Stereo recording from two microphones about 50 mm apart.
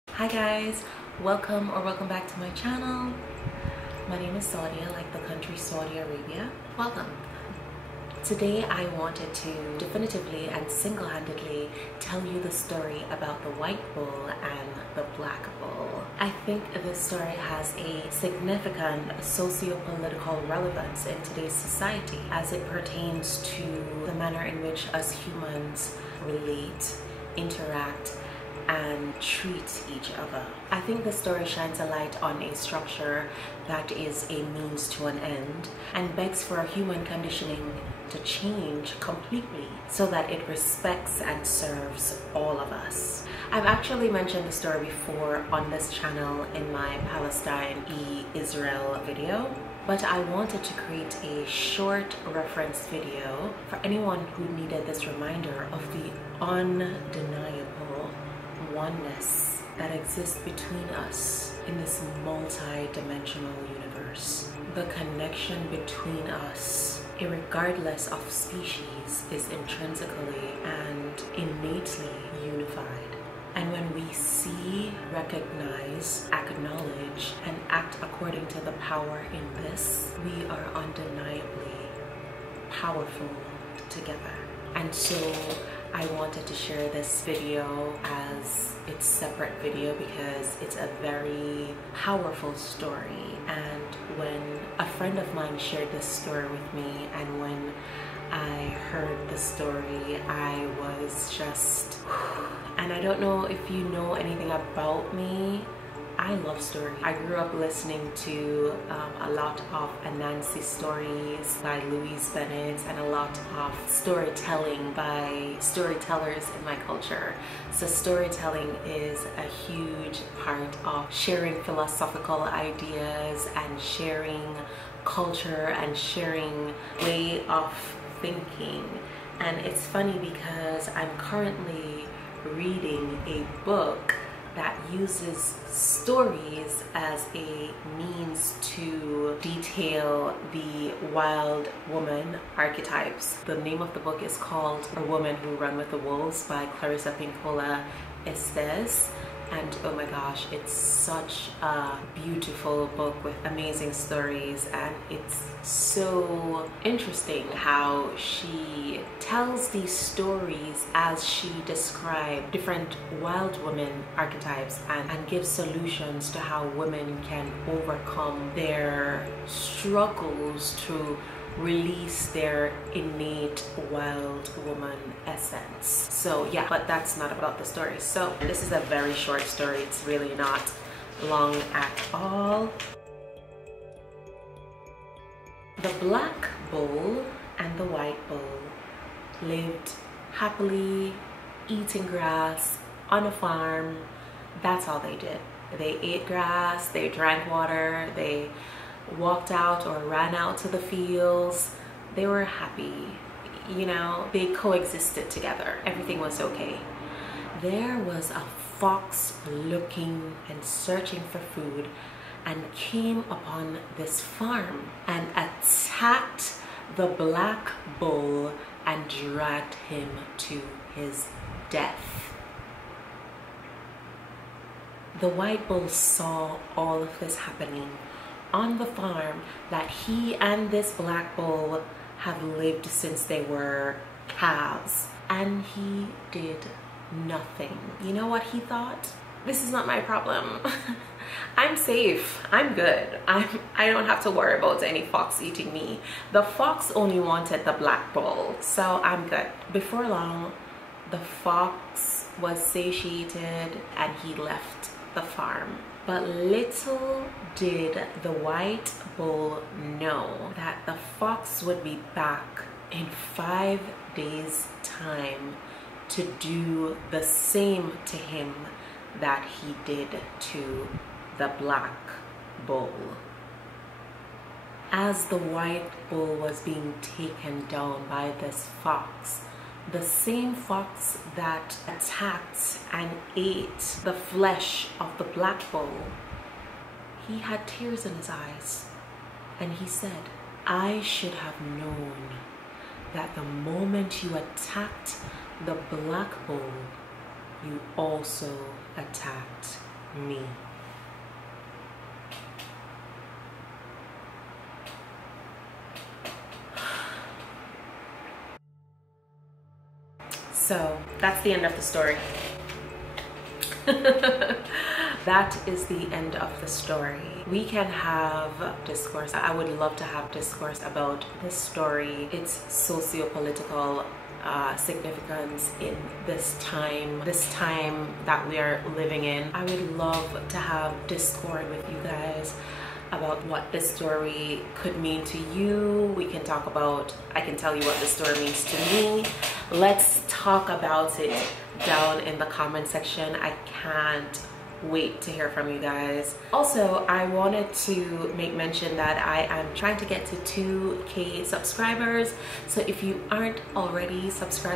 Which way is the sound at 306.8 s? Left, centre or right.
Centre.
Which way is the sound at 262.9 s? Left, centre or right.
Centre.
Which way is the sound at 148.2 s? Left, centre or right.
Centre.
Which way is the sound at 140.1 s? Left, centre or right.
Left.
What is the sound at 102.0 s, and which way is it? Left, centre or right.
A woman's voice, centre.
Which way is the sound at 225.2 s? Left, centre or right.
Centre.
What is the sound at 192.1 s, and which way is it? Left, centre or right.
A woman's voice, centre.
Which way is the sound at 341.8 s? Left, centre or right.
Left.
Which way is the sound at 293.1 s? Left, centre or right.
Centre.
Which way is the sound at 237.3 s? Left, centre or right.
Centre.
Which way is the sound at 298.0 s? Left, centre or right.
Centre.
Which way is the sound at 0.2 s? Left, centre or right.
Centre.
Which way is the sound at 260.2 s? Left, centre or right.
Centre.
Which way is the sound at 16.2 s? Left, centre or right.
Centre.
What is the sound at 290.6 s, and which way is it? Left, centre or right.
A woman's voice, centre.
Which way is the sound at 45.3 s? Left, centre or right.
Centre.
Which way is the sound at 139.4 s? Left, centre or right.
Centre.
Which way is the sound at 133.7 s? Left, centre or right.
Centre.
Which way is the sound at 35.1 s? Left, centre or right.
Centre.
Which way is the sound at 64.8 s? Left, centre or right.
Centre.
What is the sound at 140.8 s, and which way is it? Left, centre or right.
A woman's voice, centre.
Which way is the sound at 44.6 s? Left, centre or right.
Centre.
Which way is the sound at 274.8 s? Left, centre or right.
Centre.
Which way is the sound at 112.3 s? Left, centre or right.
Centre.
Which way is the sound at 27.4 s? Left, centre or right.
Centre.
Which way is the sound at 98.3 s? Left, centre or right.
Centre.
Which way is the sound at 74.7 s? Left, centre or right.
Centre.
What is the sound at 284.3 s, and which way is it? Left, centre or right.
A woman's voice, centre.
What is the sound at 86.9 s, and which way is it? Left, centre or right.
Speech, centre.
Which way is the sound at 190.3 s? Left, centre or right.
Centre.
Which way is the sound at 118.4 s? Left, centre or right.
Centre.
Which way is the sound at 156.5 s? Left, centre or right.
Centre.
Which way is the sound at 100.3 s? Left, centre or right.
Centre.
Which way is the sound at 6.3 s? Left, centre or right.
Centre.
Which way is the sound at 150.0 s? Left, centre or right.
Centre.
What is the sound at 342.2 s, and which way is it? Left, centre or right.
Speech, centre.